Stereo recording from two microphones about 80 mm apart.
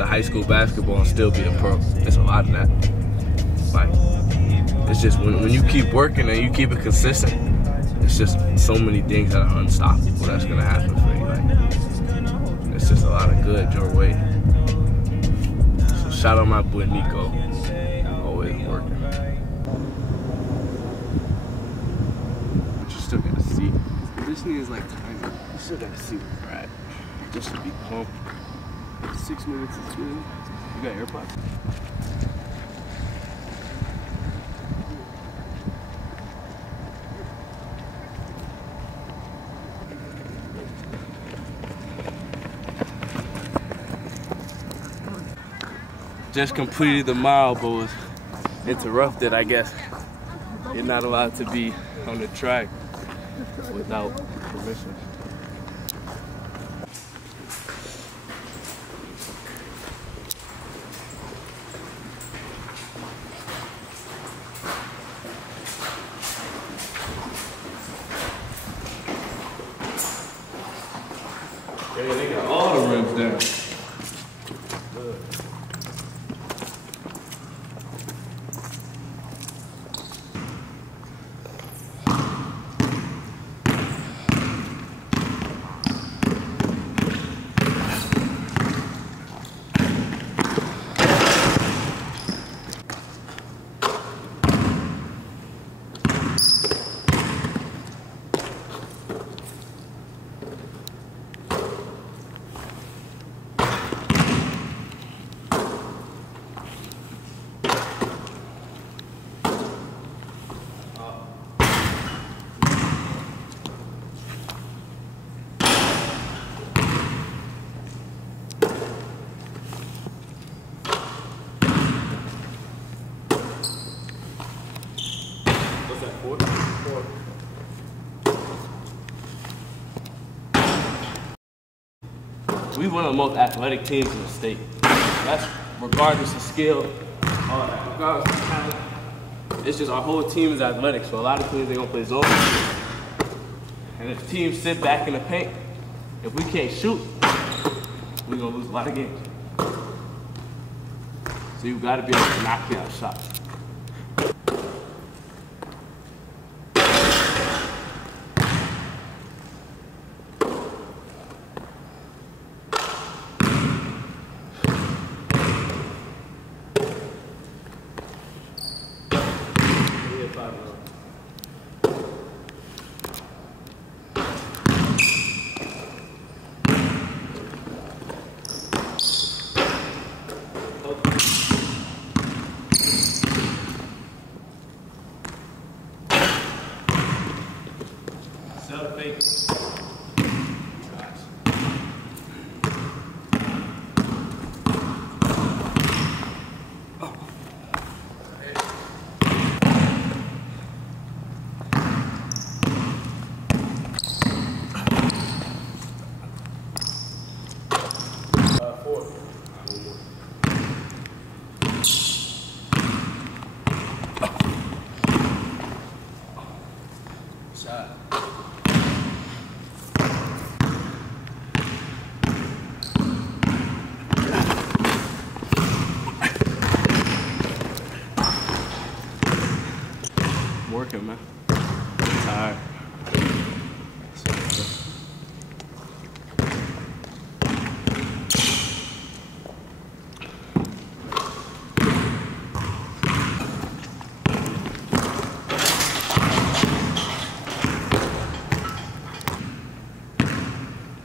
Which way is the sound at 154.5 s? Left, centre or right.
Centre.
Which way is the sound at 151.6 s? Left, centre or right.
Centre.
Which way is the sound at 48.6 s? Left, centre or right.
Right.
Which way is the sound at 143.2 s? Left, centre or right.
Centre.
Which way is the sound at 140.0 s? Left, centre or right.
Centre.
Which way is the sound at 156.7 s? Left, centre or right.
Centre.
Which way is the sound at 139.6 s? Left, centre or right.
Centre.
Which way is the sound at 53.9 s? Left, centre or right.
Centre.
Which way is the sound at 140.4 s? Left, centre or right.
Right.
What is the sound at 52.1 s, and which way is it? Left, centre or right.
Speech, centre.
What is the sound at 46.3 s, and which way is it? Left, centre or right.
Speech, centre.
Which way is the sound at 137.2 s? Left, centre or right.
Right.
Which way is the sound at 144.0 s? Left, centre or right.
Centre.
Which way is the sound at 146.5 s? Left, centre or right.
Centre.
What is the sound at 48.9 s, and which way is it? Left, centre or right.
Speech, right.